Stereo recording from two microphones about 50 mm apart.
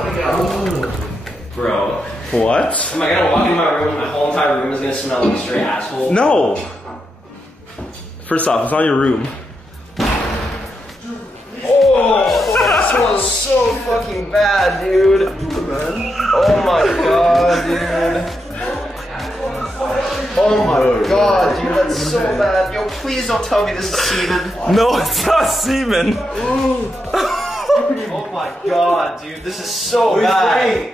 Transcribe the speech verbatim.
Bro. What? Am I gonna walk in my room and my whole entire room is gonna smell like straight asshole? No! First off, it's not your room. Oh, that smells so fucking bad, dude. Oh my god, dude. Oh my god, dude, that's so bad. Yo, please don't tell me this is semen. No, it's not semen. Oh my god, dude, this is so bad.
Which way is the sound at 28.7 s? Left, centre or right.
Centre.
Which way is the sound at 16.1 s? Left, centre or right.
Centre.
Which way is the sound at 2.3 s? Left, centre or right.
Centre.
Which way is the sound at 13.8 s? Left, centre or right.
Centre.